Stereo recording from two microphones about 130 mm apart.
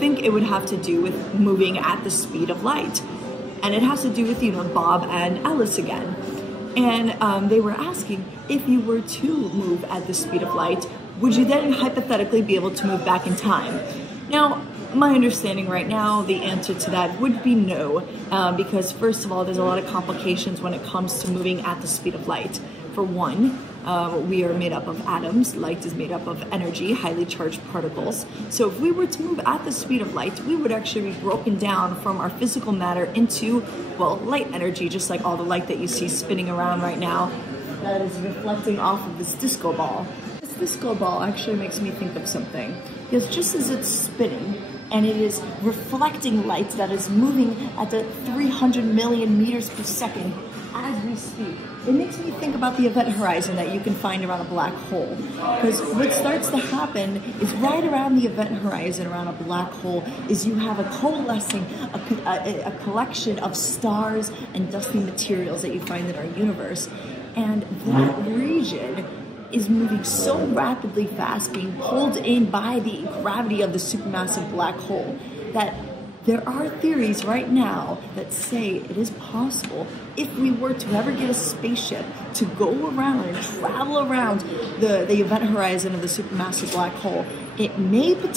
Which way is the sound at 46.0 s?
10° left (ahead or behind).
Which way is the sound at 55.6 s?
35° left (ahead or behind).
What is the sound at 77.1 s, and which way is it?
Speech, 5° left (ahead or behind).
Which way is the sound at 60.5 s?
5° left (ahead or behind).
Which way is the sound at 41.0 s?
10° left (ahead or behind).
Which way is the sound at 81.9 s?
10° left (ahead or behind).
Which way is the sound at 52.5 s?
5° left (ahead or behind).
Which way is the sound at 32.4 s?
5° right (ahead or behind).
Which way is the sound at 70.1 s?
5° left (ahead or behind).